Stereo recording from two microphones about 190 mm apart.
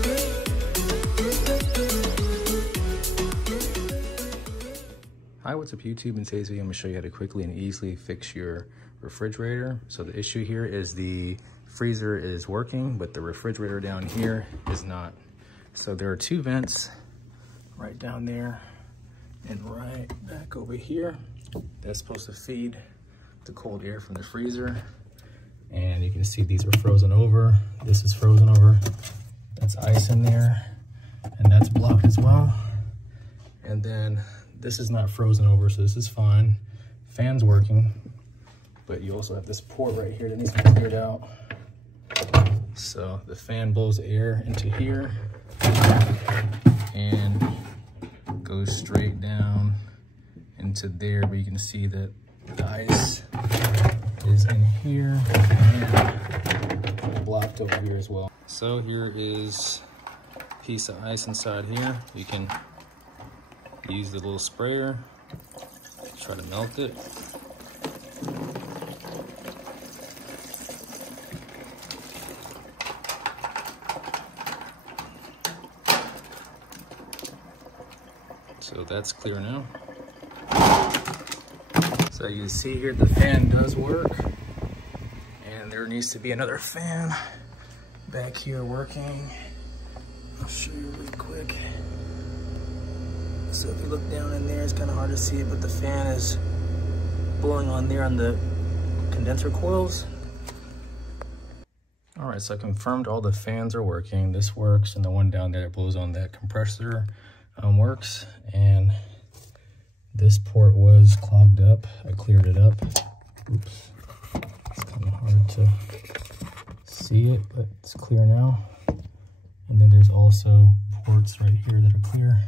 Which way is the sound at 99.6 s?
5° left (ahead or behind).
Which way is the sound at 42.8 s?
Centre (ahead or behind).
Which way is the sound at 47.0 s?
25° right (ahead or behind).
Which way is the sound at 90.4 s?
15° right (ahead or behind).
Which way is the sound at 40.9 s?
10° left (ahead or behind).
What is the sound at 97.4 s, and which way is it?
Speech, centre (ahead or behind).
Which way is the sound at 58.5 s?
35° right (ahead or behind).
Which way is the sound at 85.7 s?
15° right (ahead or behind).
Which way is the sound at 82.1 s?
20° right (ahead or behind).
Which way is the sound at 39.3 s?
15° left (ahead or behind).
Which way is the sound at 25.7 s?
10° right (ahead or behind).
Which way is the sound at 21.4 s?
40° right (ahead or behind).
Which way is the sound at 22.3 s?
15° right (ahead or behind).